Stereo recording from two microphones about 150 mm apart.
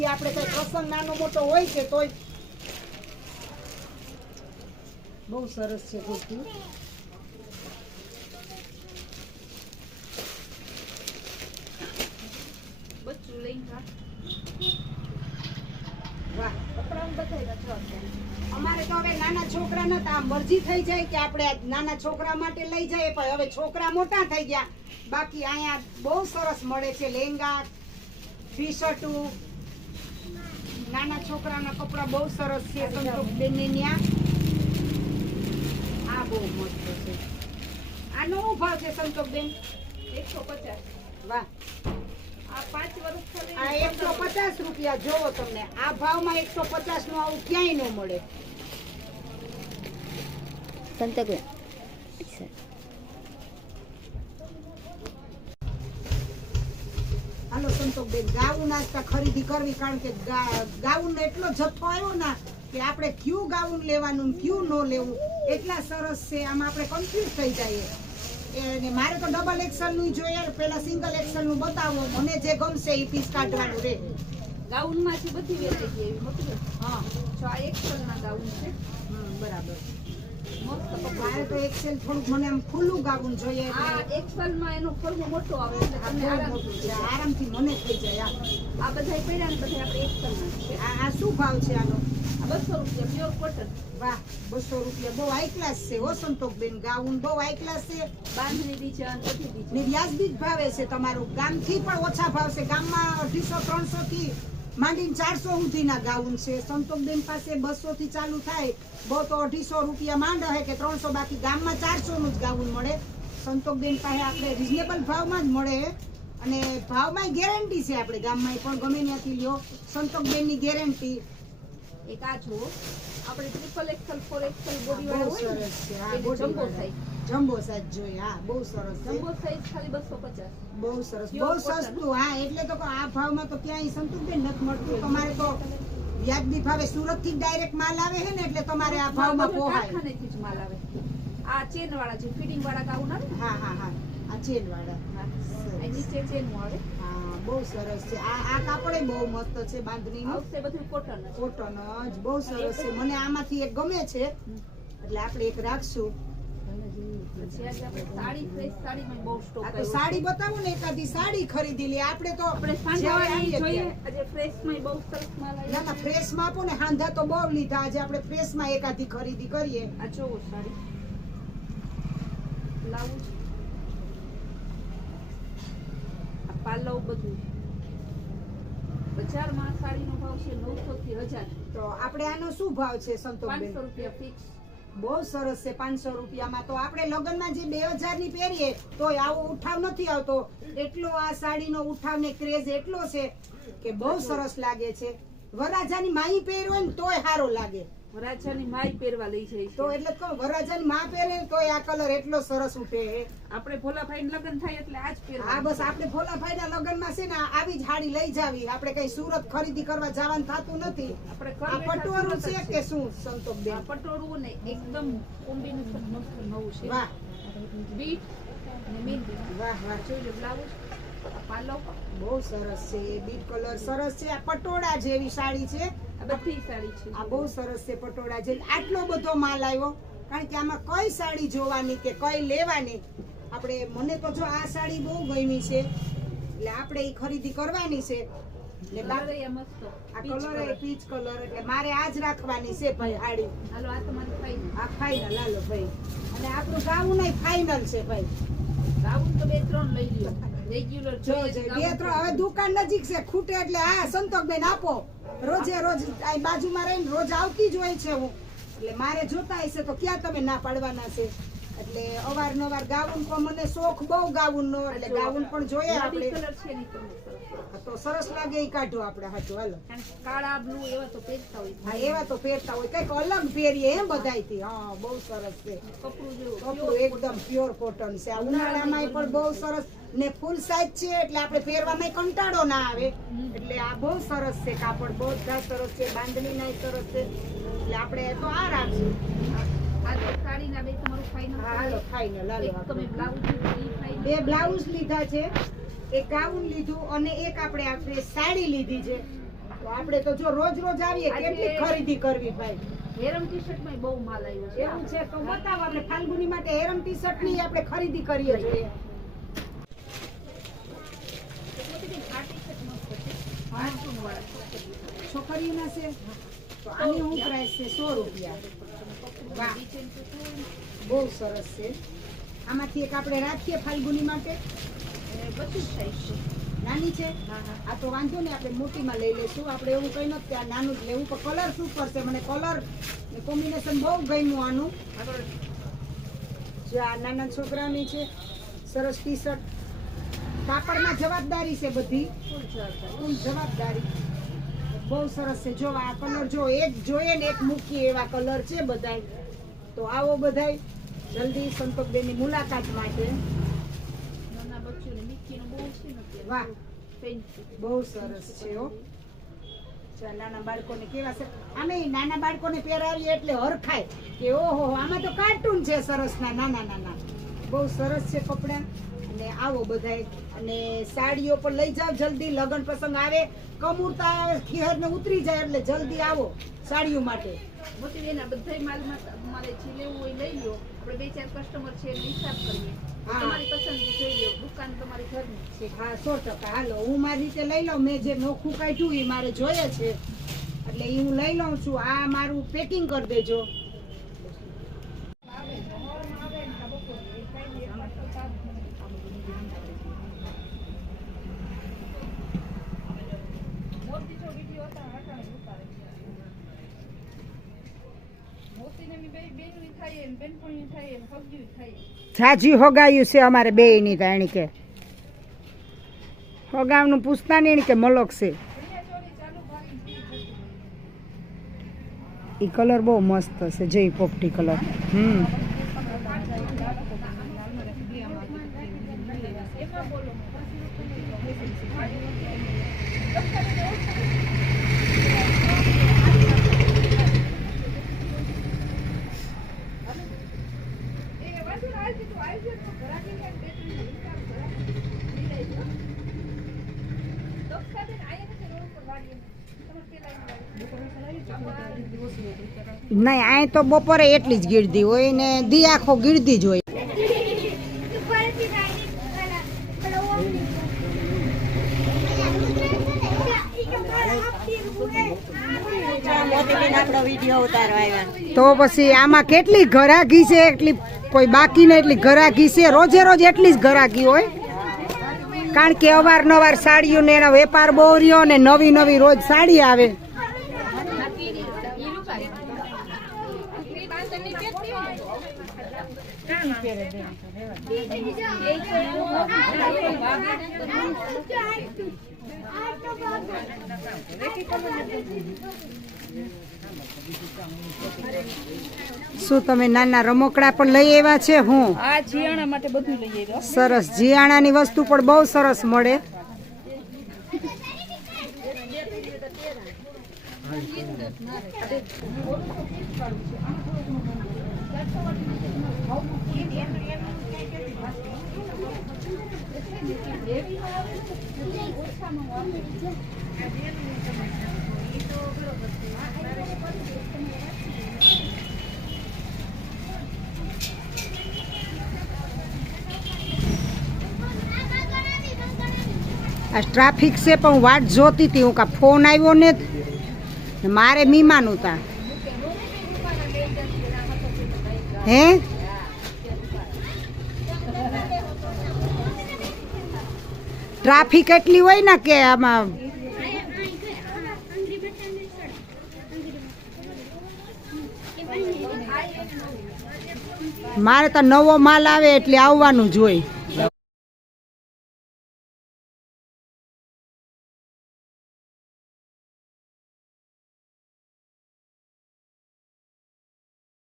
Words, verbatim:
આપણે કઈ પ્રસંગ નાનો મોટો હોય છે તોય બહુ સરસ છે કુર્તી. બચ્ચું લઈને ખા. વાહ, કપડાં બતાવ્યા. અમારે તો હવે નાના છોકરા નતા, મરજી થઈ જાય કે આપણે નાના છોકરા માટે લઈ જાય, પણ હવે છોકરા મોટા થઈ ગયા. બાકી અહીંયા બહુ સરસ મળે છે લેંગા, ટી શર્ટો, નાના છોકરાના કપડા બહુ સરસ છે. સંતોષબેનને ત્યાં આ બહુ મસ્ત છે. આનો શું ભાવ છે સંતોષબેન? એકસો પચાસ. વાહ, આ પાંચ વર્ષ આ એકસો પચાસ રૂપિયા. જોવો તમને આ ભાવમાં એકસો પચાસ નું આવું ક્યાંય ન મળે. સંતોષબેન હાલો સંતોષબેન, ગાઉન નાસ્તા ખરીદી કરવી, કારણ કે ગાઉન એટલો જથ્થો આવ્યો ના કે આપણે ક્યુ ગાઉન લેવાનું ક્યુ ન લેવું એટલા સરસ છે. આમાં આપણે કન્ફ્યુઝ થઈ જઈએ. એને મારે તો ડબલ એક્સેલ નું જોઈએ, પેલા સિંગલ એક્સેલ નું બતાવો, મને જે ગમશે એ પીસ કાઢવાનું રે. ગાઉન માંથી બધી વેરાયટી એવી મોટી. હા, જો આ એક્સેલ ના ગાઉન છે. હમ, બરાબર. મારે તો એક્સેલ થોડુંક મને આમ ખુલ્લું ગાઉન જોઈએ. આ એક્સેલ માં એનો ફોર્મ મોટો આવે એટલે તમને આરામથી મને થઈ જાય. આ બધાય પડ્યા ને બધા આપણે એક્સેલ માં છે. આ શું ભાવ છે આનો? બસો રૂપિયા પ્યોર કોટન. વાહ, બસો રૂપિયા. બહુ હાઈ ક્લાસ છે હો સંતોષબેન, ગાઉન બહુ હાઈ ક્લાસ છે. બાંધણી ડિઝાઇન બધી ડિઝાઇન વ્યાજબી જ ભાવે છે. તમારું ગામથી પણ ઓછા ભાવ છે. ગામમાં અઢીસો ત્રણસો થી માંડીને ચારસો સુધીના ગાઉન છે. સંતોષબેન પાસે બસો થી ચાલુ થાય, બહુ તો અઢીસો રૂપિયા માંડ હે કે ત્રણસો, બાકી ગામમાં ચારસો નું જ ગાઉન મળે. સંતોષબેન પાસે આપણે રિઝનેબલ ભાવમાં જ મળે અને ભાવમાં ગેરંટી છે. આપણે ગામમાં પણ ગમે ત્યાંથી લ્યો, સંતોષબેન ની ગેરંટી. એક આ જો આપણે triple XL four Excel body વાળો હોય સરસ છે. આ જમ્બો સાઈઝ, જમ્બો સાઈઝ જોઈએ. હા, બહુ સરસ છે. જમ્બો સાઈઝ ખાલી બસો પચાસ. બહુ સરસ, બહુ સસ્તું. હા, એટલે તો આ ભાવમાં તો ક્યાંય સંતોષબેન નથી મળતું. તમારે તો વ્યાજબી ભાવે સુરત થી ડાયરેક્ટ માલ આવે છે ને, એટલે તમારે આ ભાવમાં પોહાય. કારખાનેથી જ માલ આવે. આ ચેન વાળા છે, ફિટિંગ વાળા ગાઉન આવે. હા હા હા, આ ચેન વાળા. હા, આ નીચે ચેન આવે. હા, બહુ સરસ છે. આ આ કાપડે બહુ મસ્ત છે. બાંધણીનું આવશે બધું કોટન. કોટન જ બહુ સરસ છે. મને આમાંથી એક ગમે છે એટલે આપણે એક રાખશું. સાડી બતાવો ને, એકાદી સાડી ખરીદી લે. આપણે તો ફ્રેશ માં આપો ને, હાંધા તો બહુ લીધા. આજે આપણે ફ્રેશ માં એકાદી ખરીદી કરીએ. આ જોવો સાડી લાવું છું. આ પાલવ બધું બજાર માં સાડીનો ભાવ છે નવસો થી હજાર. તો આપણે આનો શું ભાવ છે સંતોષબેન? પાંચસો રૂપિયા ફિક્સ. બહુ સરસ છે. પાંચસો રૂપિયામાં તો આપણે લગ્નમાં જે બે હજાર ની પહેરીએ તો આવો ઉઠાવ નથી આવતો. એટલો આ સાડીનો ઉઠાવ ને ક્રેઝ એટલો છે કે બહુ સરસ લાગે છે. વરરાજાની માઈ પહેરવો ને તોય સારો લાગે. વરરાજાની માઈ પહેરવા લઈ જાય તો એટલે કહું, વરરાજાની માં પહેરે તોય આ કલર એટલો સરસ ઉઠે. આપણે ભોલાભાઈ ના લગ્ન થાય એટલે આજ પહેરવા. હા, બસ આપણે ભોલાભાઈ ના લગ્ન માં છે ને આવી જ હાડી લઈ જાવી. આપણે કઈ સુરત ખરીદી કરવા જવાનું થતું નથી. આપણે પટોરું છે કે શું સંતોષબેન? પટોરું ને એકદમ કોમ્બિનેશન મસ્ત નવું છે. વાહ, બીટ અને મહેંદી. વાહ વાહ, જોઈ લો. બ્લાઉઝ પાલવ બહુ સરસ છે. બીટ કલર સરસ છે. આ પટોળા જેવી સાડી છે. આ બધી સાડી છે. આ બહુ સરસ છે પટોળા જેવી. આટલો બધો માલ આવ્યો, કારણ કે આમાં કઈ સાડી જોવાની કે કઈ લેવાની. આપણે મને તો જો આ સાડી બહુ ગમી છે એટલે આપણે એ ખરીદી કરવાની છે. એટલે બાકી મસ્ત આ કલર એ પીચ કલર, એટલે મારે આ જ રાખવાની છે ભાઈ સાડી. હાલો, આ તમારી ફાઈનલ. આ ફાઈનલ. હાલો ભાઈ, અને આપણું ગાઉન એ ફાઈનલ છે ભાઈ. ગાઉન તો બે ત્રણ લઈ લ્યો. રેગ્યુલર જો જો બે ત્રણ. હવે દુકાન નજીક છે, ખૂટે એટલે હા સંતોષબેન આપો. રોજે રોજ આ બાજુમાં રહીને રોજ આવતી જ હોય છે હું, એટલે મારે જોતા હશે તો ક્યાં તમે ના પાડવાના છે. એટલે અવારનવાર ગાઉન પણ મને શોખ બહુ ગાઉન નો, એટલે ગાઉન પણ જોઈએ આપણે. તો સરસ લાગે એ કાઢો આપણે. હાચો, હાલો. કાળા બ્લુ એવા તો પહેરતા હોય. હા, એવા તો પહેરતા હોય. કઈક અલગ પહેરીએ એમ બધાયથી. હા, બહુ સરસ છે. કપડું જો કપડું એકદમ પ્યોર કોટન છે. આ ઉનાળામાં પણ બહુ સરસ ને ફૂલ સાઈઝ છે, એટલે આપણે પહેરવામાં કંટાળો ના આવે. એટલે આ બહુ સરસ છે. કાપડ બહુ સરસ છે. બાંધણી ના સરસ છે. એટલે આપણે તો આ રાખશું. આ તો સાડીના બે તમારું ફાઈનલ. હાલો ફાઈનલ. હાલો, તમે બ્લાઉઝ બે બ્લાઉઝ લીધા છે. એક ગાઉન લીધું અને એક આપણે આ ફ્રેશ સાડી લીધી છે. તો આપણે તો જો રોજ રોજ આવીએ કેટલી ખરીદી કરવી ભાઈ. હેરમ ટી-શર્ટ માં બહુ માલ આવ્યો છે. એવું છે તો બતાવો આપણે ફાલ્ગુની માટે હેરમ ટી-શર્ટ ની આપણે ખરીદી કરીએ જોઈએ. છોકરીઓના છે તો આની હું પ્રાઇસ છે સો રૂપિયા. વાહ બહુ સરસ છે. આમાંથી એક આપણે રાખીએ ફાલ્ગુની માટે. બધી સાઈઝ છે. નાની છે આ તો વાંધો ને આપણે મોટીમાં લઈ લઈશું. આપણે એવું કઈ નથી કે આ નાનું જ લેવું, પણ કલર સુપર છે. મને કલર કોમ્બિનેશન બહુ ગમ્યું આનું. જો આ નાના છોકરાની છે સરસ ટી શર્ટ. કાપડમાં જવાબદારી છે બધી, ફૂલ જવાબદારી. બહુ સરસ છે. જો આ કલર જો એક જોઈએ ને એક મૂકીએ એવા કલર છે બધાય. તો આવો બધાય જલ્દી સંતોષબેન ની મુલાકાત માટે. વાહ બહુ સરસ છે હો. નાના બાળકોને કેવા છે. આમે નાના બાળકોને પહેરાવીએ એટલે હરખાય કે ઓહો આમાં તો કાર્ટૂન છે સરસ ના નાના નાના. બહુ સરસ છે કપડા. અને આવો બધાય. અને સાડીઓ પણ લઈ જાવ જલ્દી. લગ્ન પ્રસંગ આવે, કમુરતા ખીહર ને ઉતરી જાય એટલે જલ્દી આવો સાડીઓ માટે. મોટી એના બધા માલમાં તમારે જે લેવું હોય લઈ લો. આપણે બે ચાર કસ્ટમર છે એનો હિસાબ કરીએ. તમારી પસંદગી જોઈ લો. દુકાન તમારી ઘરની છે. હા સો ટકા. હાલો હું મારી રીતે લઈ લઉં. મેં જે નોખું કાઢ્યું એ મારે જોઈએ છે એટલે એ હું લઈ લઉં છું. આ મારું પેકિંગ કરી દેજો. જાજી હોગાયું છે અમારે બે ની તાણી કે હોગાવનું પૂછતા નહીં કે મલક છે. ઈ કલર બહુ મસ્ત છે. જય પોપટી કલર. હમ નહીં આ તો બપોરે એટલી જ ગીરદી હોય ને દી આખો ગીરદી જ હોય. તો પછી આમાં કેટલી ઘરાગી છે. એટલી કોઈ બાકી ને એટલી ઘરાગી છે. રોજે રોજ એટલી જ ઘરાગી હોય. કારણ કે અવારનવાર સાડીઓ ને એના વેપાર બહુ રહ્યો ને નવી નવી રોજ સાડી આવે. શું તમે નાના રમકડા પણ લઈ આવ્યા છે? હું આ જીયાણા માટે બધું લઈ આવ્યા. સરસ. જીયાણાની વસ્તુ પણ બહુ સરસ મળે. આ ટ્રાફિક છે પણ વાટ જોતી હતી હું કા ફોન આવ્યો ને મારે મહેમાન હતા. હે ટ્રાફિક એટલી હોય ને કે આમાં મારે તો નવો માલ આવે એટલે આવવાનું જ હોય.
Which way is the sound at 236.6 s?
45° left (ahead or behind).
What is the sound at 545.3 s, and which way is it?
Speech, centre (ahead or behind).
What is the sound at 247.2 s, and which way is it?
A woman's voice, 15° left (ahead or behind).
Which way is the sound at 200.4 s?
15° left (ahead or behind).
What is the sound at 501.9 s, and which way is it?
Speech, 20° right (ahead or behind).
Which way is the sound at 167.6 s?
20° left (ahead or behind).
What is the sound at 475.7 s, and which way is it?
Speech, 10° left (ahead or behind).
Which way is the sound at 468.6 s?
5° left (ahead or behind).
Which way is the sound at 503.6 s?
Centre (ahead or behind).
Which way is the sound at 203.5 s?
20° right (ahead or behind).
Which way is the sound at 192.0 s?
15° left (ahead or behind).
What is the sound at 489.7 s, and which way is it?
Speech, 50° left (ahead or behind).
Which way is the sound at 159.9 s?
25° left (ahead or behind).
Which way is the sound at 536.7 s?
5° left (ahead or behind).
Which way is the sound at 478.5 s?
10° left (ahead or behind).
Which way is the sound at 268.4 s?
15° left (ahead or behind).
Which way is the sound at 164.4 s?
15° right (ahead or behind).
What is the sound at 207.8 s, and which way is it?
A woman's voice, 20° left (ahead or behind).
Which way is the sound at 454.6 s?
5° left (ahead or behind).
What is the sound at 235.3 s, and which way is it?
A woman's voice, 30° left (ahead or behind).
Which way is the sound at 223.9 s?
25° left (ahead or behind).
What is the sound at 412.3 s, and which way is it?
Speech, 15° left (ahead or behind).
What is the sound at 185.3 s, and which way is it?
Speech, 15° left (ahead or behind).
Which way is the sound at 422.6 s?
10° left (ahead or behind).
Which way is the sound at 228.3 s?
15° left (ahead or behind).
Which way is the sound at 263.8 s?
10° left (ahead or behind).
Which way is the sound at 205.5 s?
20° left (ahead or behind).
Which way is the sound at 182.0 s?
20° left (ahead or behind).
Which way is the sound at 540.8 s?
Centre (ahead or behind).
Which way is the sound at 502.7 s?
10° left (ahead or behind).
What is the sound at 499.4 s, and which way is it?
Speech, centre (ahead or behind).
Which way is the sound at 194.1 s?
15° left (ahead or behind).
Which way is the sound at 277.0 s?
20° left (ahead or behind).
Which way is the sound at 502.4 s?
5° right (ahead or behind).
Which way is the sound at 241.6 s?
15° left (ahead or behind).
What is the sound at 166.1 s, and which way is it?
Speech, 20° left (ahead or behind).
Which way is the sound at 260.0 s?
20° left (ahead or behind).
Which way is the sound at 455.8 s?
5° left (ahead or behind).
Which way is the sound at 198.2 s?
20° right (ahead or behind).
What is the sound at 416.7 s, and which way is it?
Speech, 5° left (ahead or behind).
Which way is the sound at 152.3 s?
20° left (ahead or behind).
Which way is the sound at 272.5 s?
15° left (ahead or behind).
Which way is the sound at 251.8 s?
20° left (ahead or behind).